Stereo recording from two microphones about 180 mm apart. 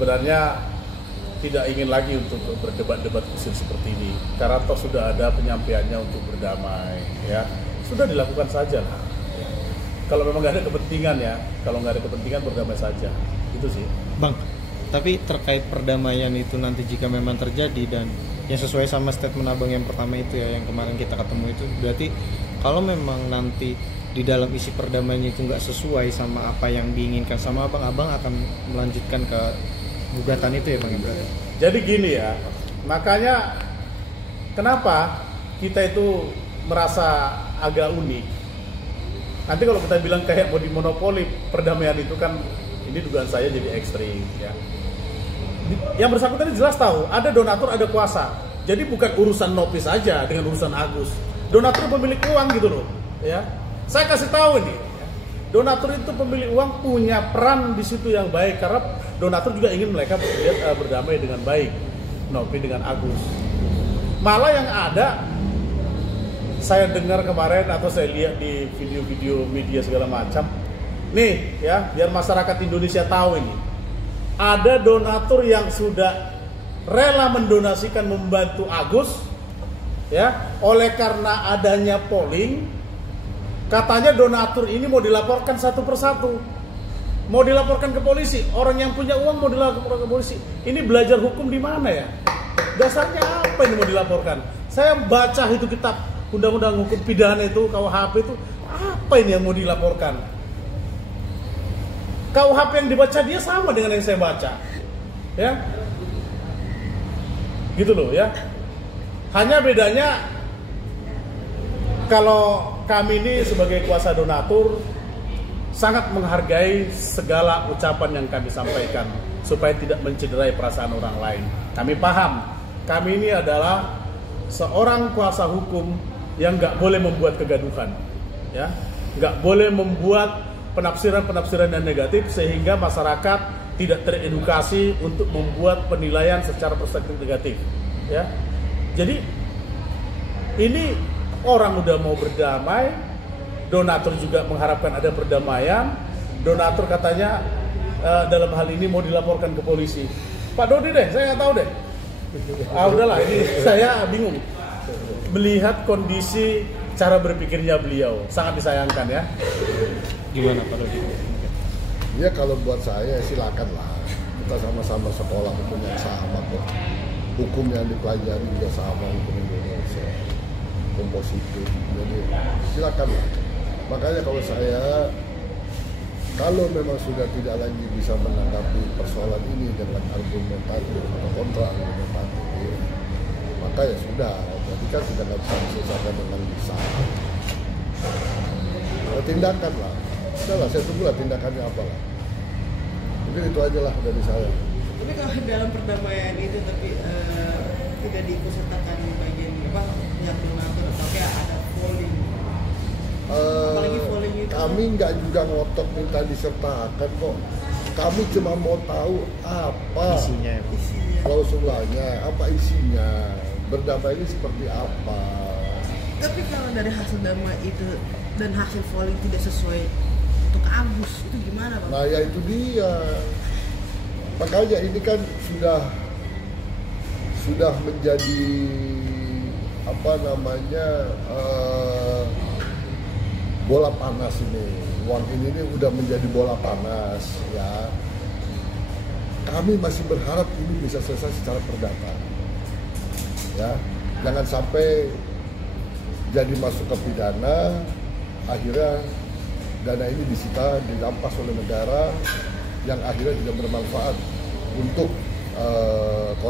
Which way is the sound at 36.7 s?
15° right (ahead or behind).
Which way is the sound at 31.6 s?
10° right (ahead or behind).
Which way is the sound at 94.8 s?
15° right (ahead or behind).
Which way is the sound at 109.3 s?
10° right (ahead or behind).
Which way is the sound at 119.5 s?
10° right (ahead or behind).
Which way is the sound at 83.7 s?
15° right (ahead or behind).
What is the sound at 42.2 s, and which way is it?
A man's voice, 15° right (ahead or behind).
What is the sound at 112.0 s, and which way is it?
A man's voice, 15° right (ahead or behind).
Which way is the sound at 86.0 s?
20° right (ahead or behind).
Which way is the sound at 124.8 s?
15° right (ahead or behind).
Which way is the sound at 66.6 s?
15° right (ahead or behind).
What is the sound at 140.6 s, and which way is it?
Speech, 10° right (ahead or behind).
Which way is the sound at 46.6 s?
10° right (ahead or behind).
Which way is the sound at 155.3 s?
15° right (ahead or behind).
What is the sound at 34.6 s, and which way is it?
A man's voice, 15° right (ahead or behind).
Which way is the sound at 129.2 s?
10° right (ahead or behind).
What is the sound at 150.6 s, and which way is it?
Speech, 15° right (ahead or behind).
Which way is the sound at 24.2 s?
35° left (ahead or behind).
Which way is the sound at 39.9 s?
15° right (ahead or behind).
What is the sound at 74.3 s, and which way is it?
A man's voice, 15° right (ahead or behind).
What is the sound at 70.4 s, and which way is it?
A man's voice, 15° right (ahead or behind).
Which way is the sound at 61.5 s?
10° right (ahead or behind).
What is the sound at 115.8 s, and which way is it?
A man's voice, 15° right (ahead or behind).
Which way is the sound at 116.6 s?
10° right (ahead or behind).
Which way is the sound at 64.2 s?
15° right (ahead or behind).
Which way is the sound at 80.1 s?
15° right (ahead or behind).